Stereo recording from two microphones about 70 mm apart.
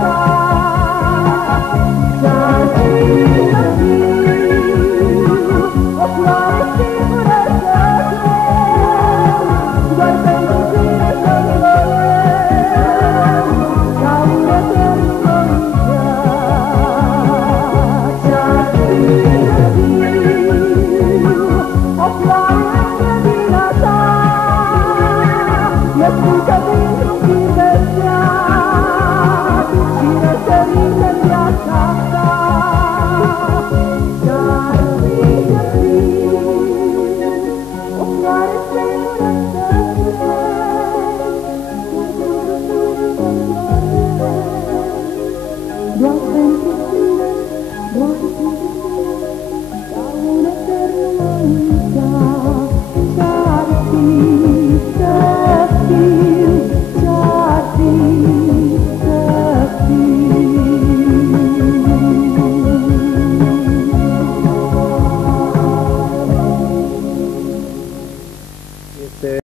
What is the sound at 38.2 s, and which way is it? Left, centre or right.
Music, left.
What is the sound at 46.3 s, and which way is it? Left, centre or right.
Music, left.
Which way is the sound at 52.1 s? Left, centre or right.
Left.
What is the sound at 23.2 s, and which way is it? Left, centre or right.
Music, left.